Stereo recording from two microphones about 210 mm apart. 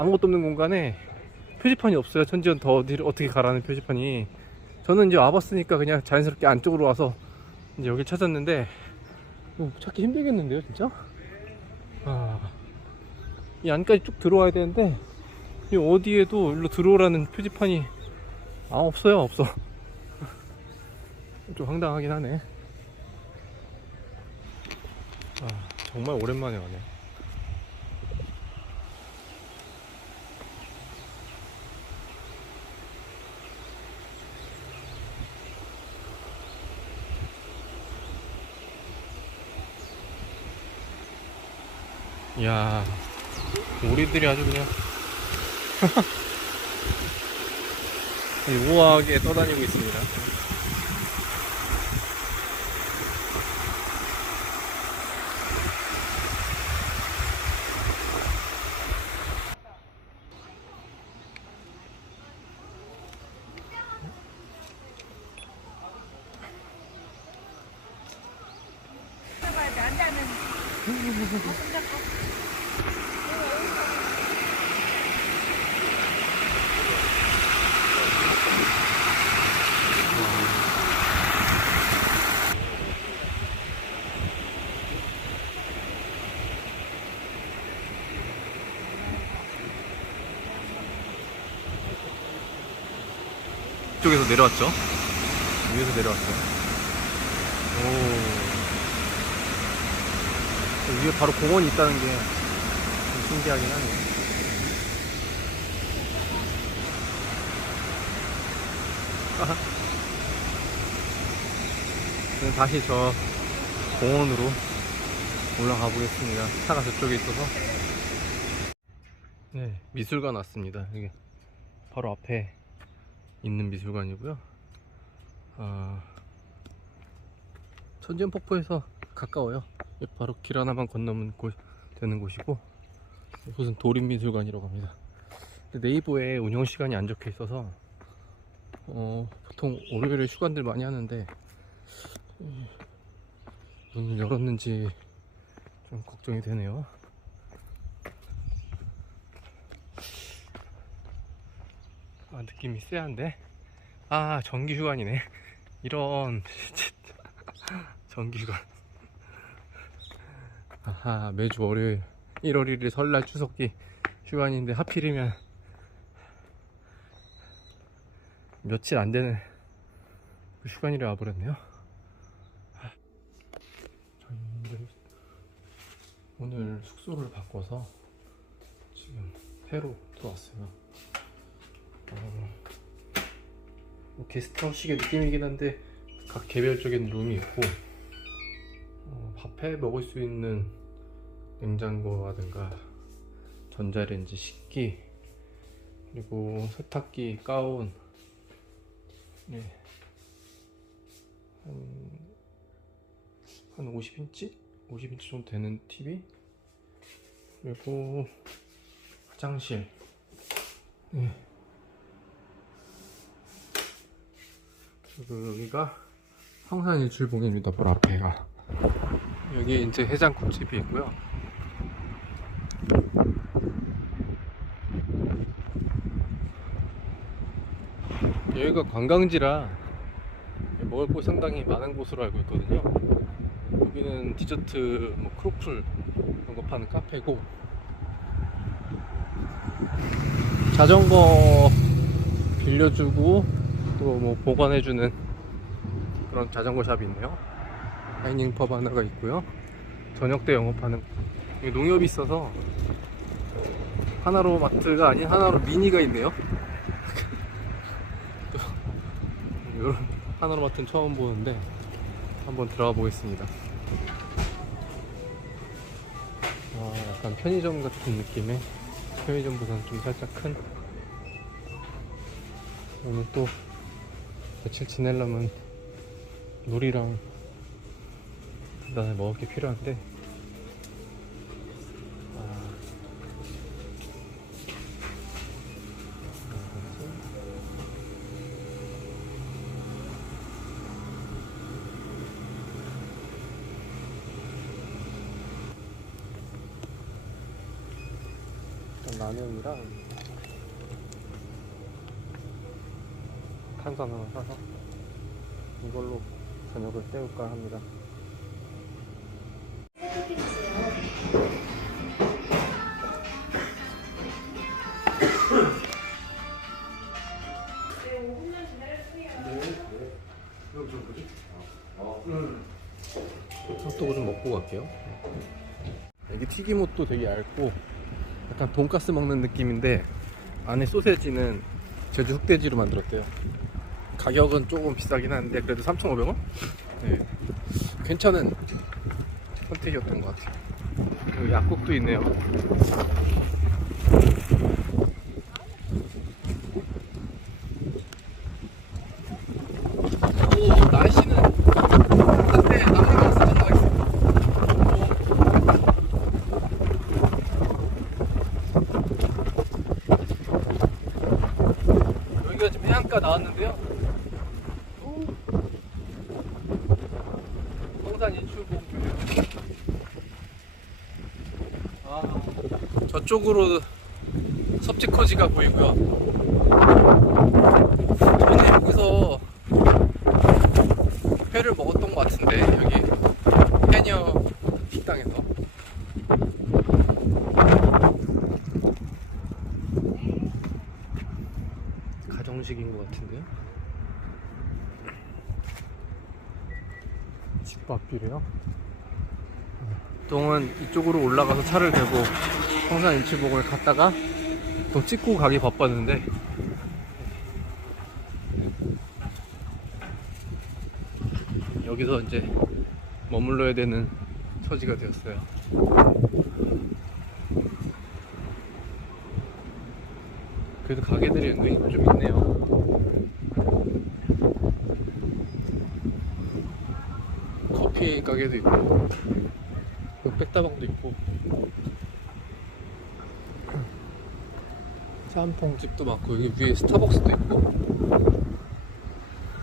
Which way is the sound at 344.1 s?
Centre (ahead or behind).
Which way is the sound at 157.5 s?
40° right (ahead or behind).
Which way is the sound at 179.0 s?
10° right (ahead or behind).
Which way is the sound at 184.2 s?
15° right (ahead or behind).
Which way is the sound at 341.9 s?
Centre (ahead or behind).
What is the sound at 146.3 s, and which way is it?
Speech, 15° right (ahead or behind).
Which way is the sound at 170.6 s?
10° right (ahead or behind).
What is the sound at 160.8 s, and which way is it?
Speech, 15° right (ahead or behind).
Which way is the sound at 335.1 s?
10° right (ahead or behind).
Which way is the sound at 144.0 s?
20° right (ahead or behind).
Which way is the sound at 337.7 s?
20° right (ahead or behind).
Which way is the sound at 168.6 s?
10° right (ahead or behind).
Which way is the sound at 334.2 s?
25° right (ahead or behind).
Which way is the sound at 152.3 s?
5° left (ahead or behind).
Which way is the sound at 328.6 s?
25° right (ahead or behind).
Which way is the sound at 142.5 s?
25° right (ahead or behind).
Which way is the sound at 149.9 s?
5° left (ahead or behind).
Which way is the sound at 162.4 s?
15° right (ahead or behind).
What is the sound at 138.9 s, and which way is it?
Speech, 25° right (ahead or behind).